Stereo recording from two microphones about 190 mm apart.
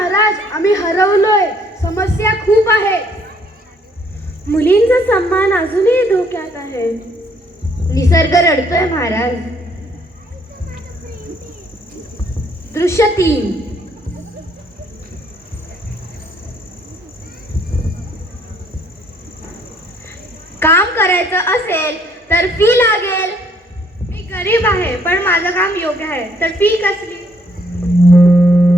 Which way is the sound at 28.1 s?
10° left (ahead or behind).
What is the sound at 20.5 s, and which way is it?
A woman's voice, 10° left (ahead or behind).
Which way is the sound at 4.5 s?
10° left (ahead or behind).